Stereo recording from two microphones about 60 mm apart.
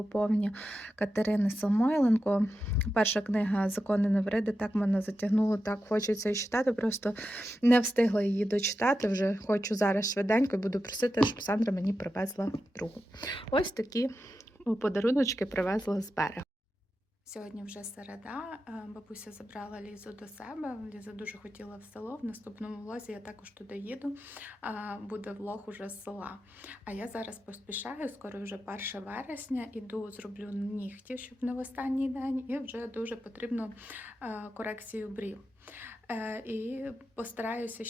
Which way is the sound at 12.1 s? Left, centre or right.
Left.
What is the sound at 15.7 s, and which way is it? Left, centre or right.
Speech, left.